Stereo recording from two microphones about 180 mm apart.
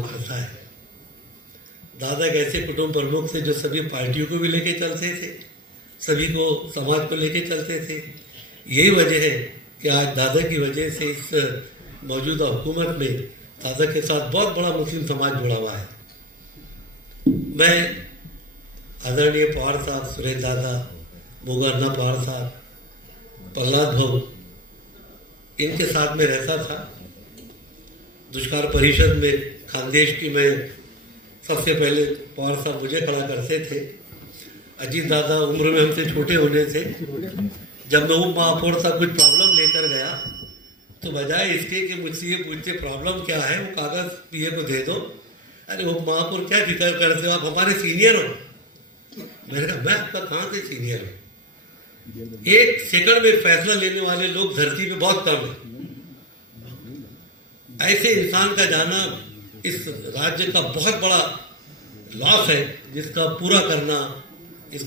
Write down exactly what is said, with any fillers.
भाषा है। दादा एक ऐसे कुटुंब प्रमुख थे जो सभी पार्टियों को भी लेके चलते थे, सभी को समाज को लेके चलते थे। यही वजह है कि आज दादा की वजह से इस मौजूदा हुकूमत में दादा के साथ बहुत बड़ा मुस्लिम समाज जुड़ा हुआ है। मैं आदरणीय पवार साहब, सुरेश दादा, मुगन्ना पवार साहब, प्रहलाद भाऊ, इनके साथ में रहता था। दुष्कार परिषद में खानदेश की मैं सबसे पहले पवार साहब मुझे खड़ा करते थे। अजीत दादा उम्र में हमसे छोटे होने से जब मैं उप महापौर साहब कुछ प्रॉब्लम लेकर गया तो बजाय इसके कि मुझसे ये पूछते प्रॉब्लम क्या है, वो कागज़ पीए को दे दो। अरे उप महापौर क्या फिक्र करते हो, आप हमारे सीनियर हो। मैंने कहा मैं आपका कहाँ से सीनियर हूँ। एक सेकंड में फैसला लेने वाले लोग धरती पे बहुत कम है। ऐसे इंसान का जाना इस राज्य का बहुत बड़ा लॉस है, जिसका पूरा करना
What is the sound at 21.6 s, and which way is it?
A man's voice, 50° right (ahead or behind).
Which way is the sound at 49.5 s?
50° right (ahead or behind).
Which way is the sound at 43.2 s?
50° right (ahead or behind).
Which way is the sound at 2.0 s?
50° right (ahead or behind).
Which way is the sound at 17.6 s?
45° right (ahead or behind).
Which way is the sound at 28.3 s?
50° right (ahead or behind).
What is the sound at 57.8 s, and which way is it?
A man's voice, 45° right (ahead or behind).